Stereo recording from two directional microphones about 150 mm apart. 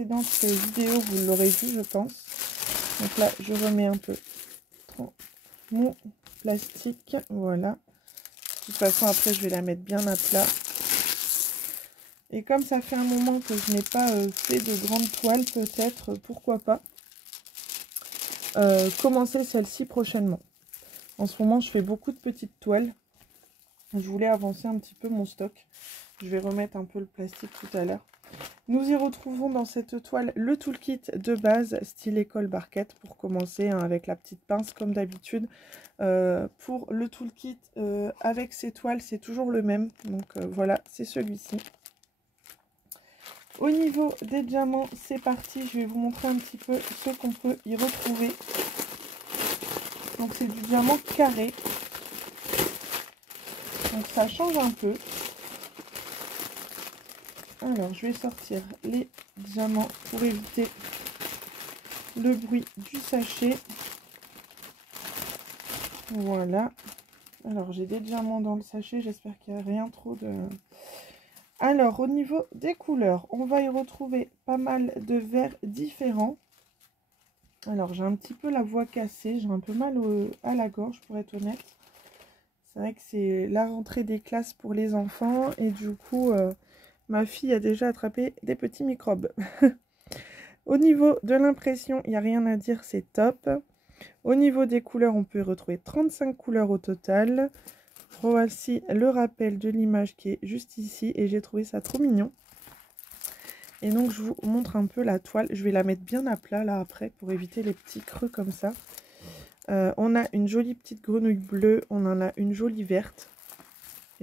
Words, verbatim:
Dans cette vidéo, vous l'aurez vu, je pense. Donc là, je remets un peu mon plastique. Voilà. De toute façon, après, je vais la mettre bien à plat. Et comme ça fait un moment que je n'ai pas euh, fait de grande toile, peut-être, pourquoi pas, euh, commencer celle-ci prochainement. En ce moment, je fais beaucoup de petites toiles. Je voulais avancer un petit peu mon stock. Je vais remettre un peu le plastique tout à l'heure. Nous y retrouvons dans cette toile le toolkit de base style école barquette pour commencer hein, avec la petite pince comme d'habitude. Euh, pour le toolkit euh, avec ces toiles, c'est toujours le même. Donc euh, voilà, c'est celui-ci. Au niveau des diamants, c'est parti. Je vais vous montrer un petit peu ce qu'on peut y retrouver. Donc c'est du diamant carré. Donc ça change un peu. Alors, je vais sortir les diamants pour éviter le bruit du sachet. Voilà. Alors, j'ai des diamants dans le sachet. J'espère qu'il n'y a rien trop de... Alors, au niveau des couleurs, on va y retrouver pas mal de verts différents. Alors, j'ai un petit peu la voix cassée. J'ai un peu mal au... à la gorge, pour être honnête. C'est vrai que c'est la rentrée des classes pour les enfants. Et du coup... Euh... ma fille a déjà attrapé des petits microbes. Au niveau de l'impression, il n'y a rien à dire, c'est top. Au niveau des couleurs, on peut retrouver trente-cinq couleurs au total. Voici le rappel de l'image qui est juste ici et j'ai trouvé ça trop mignon. Et donc, je vous montre un peu la toile. Je vais la mettre bien à plat là après pour éviter les petits creux comme ça. Euh, on a une jolie petite grenouille bleue, on en a une jolie verte.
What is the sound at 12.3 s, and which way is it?
Speech, 50° right (ahead or behind).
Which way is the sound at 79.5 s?
40° right (ahead or behind).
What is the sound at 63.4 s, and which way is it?
Speech, 55° right (ahead or behind).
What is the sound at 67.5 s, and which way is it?
Speech, 35° right (ahead or behind).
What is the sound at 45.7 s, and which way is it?
Speech, 50° right (ahead or behind).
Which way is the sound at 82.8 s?
50° right (ahead or behind).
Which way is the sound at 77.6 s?
55° right (ahead or behind).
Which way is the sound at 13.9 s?
35° right (ahead or behind).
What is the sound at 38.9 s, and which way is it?
Speech, 10° right (ahead or behind).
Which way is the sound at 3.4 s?
40° right (ahead or behind).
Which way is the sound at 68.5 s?
55° right (ahead or behind).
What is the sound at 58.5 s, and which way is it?
Speech, 50° right (ahead or behind).